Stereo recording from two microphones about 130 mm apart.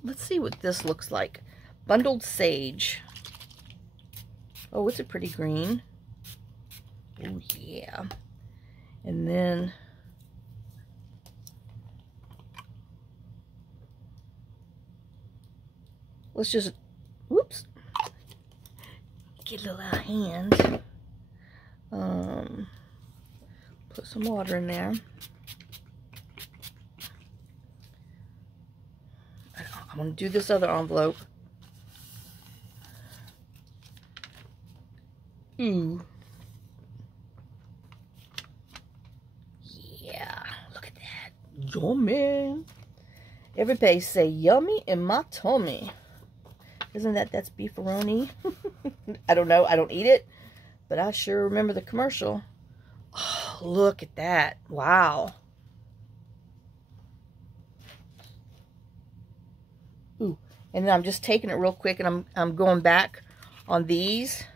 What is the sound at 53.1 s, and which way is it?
Speech, 5° right (ahead or behind).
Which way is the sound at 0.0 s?
5° left (ahead or behind).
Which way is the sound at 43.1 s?
20° left (ahead or behind).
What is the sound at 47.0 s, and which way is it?
Speech, 25° left (ahead or behind).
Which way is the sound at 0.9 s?
5° right (ahead or behind).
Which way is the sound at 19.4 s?
15° left (ahead or behind).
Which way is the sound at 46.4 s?
35° left (ahead or behind).